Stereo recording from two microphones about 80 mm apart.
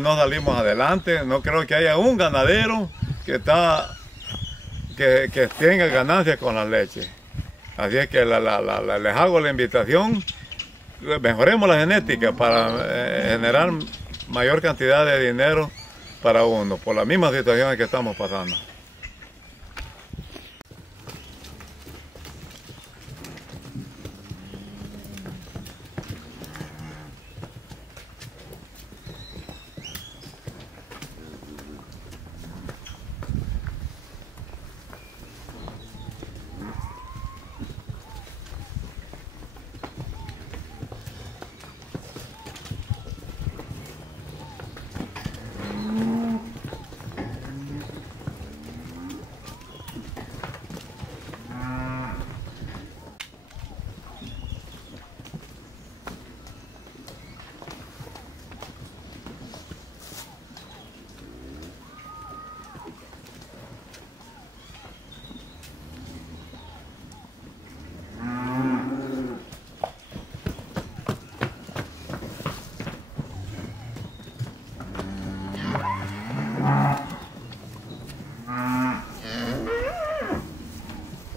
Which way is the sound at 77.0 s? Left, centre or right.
Left.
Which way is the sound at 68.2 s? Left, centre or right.
Right.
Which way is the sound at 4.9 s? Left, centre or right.
Centre.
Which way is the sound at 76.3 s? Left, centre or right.
Left.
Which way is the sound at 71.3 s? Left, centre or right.
Centre.